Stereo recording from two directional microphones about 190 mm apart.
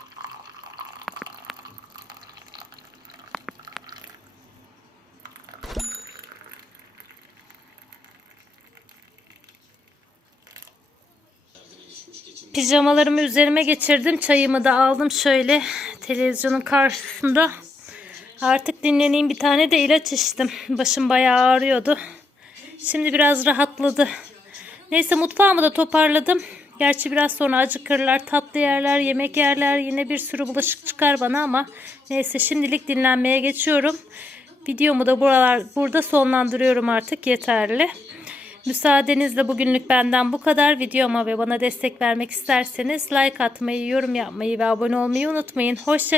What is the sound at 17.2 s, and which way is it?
A woman's voice, 10° right (ahead or behind).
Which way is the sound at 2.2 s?
20° right (ahead or behind).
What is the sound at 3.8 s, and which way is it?
Drip, 20° right (ahead or behind).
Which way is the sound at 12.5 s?
Centre (ahead or behind).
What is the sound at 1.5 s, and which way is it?
Water, centre (ahead or behind).